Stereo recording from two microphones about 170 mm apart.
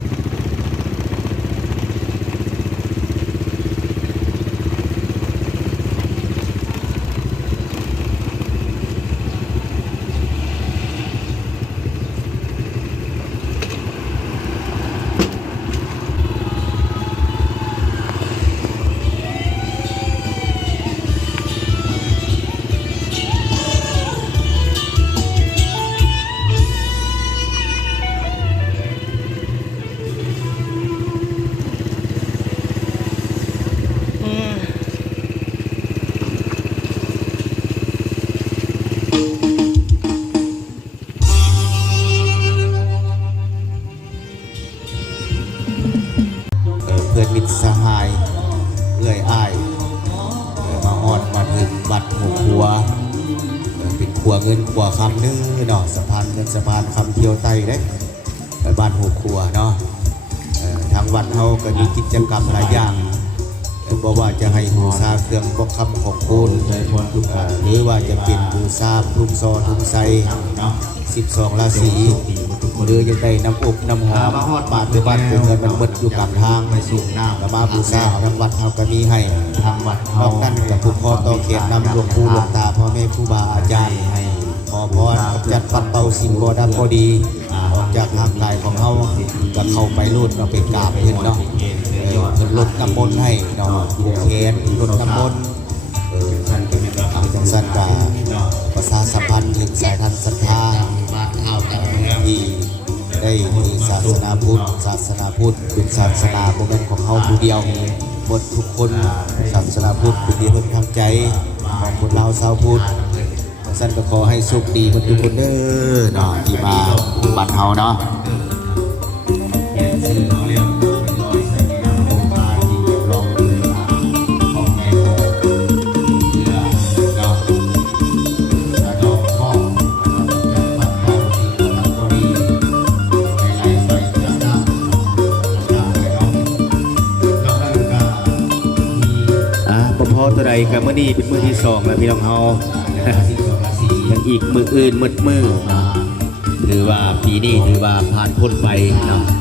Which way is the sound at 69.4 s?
55° right (ahead or behind).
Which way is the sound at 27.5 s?
30° left (ahead or behind).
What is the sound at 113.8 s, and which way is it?
A man's voice, 55° right (ahead or behind).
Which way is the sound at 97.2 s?
50° right (ahead or behind).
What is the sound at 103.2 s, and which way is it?
Speech, 50° right (ahead or behind).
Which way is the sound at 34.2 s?
Centre (ahead or behind).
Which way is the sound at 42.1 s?
35° left (ahead or behind).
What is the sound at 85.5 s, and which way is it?
Speech, 50° right (ahead or behind).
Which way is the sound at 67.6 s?
55° right (ahead or behind).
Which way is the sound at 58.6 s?
50° right (ahead or behind).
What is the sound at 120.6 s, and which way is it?
Music, 55° left (ahead or behind).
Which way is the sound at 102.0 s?
50° right (ahead or behind).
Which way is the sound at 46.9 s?
55° right (ahead or behind).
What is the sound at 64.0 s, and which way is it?
Speech, 50° right (ahead or behind).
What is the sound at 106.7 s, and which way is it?
Music, 50° right (ahead or behind).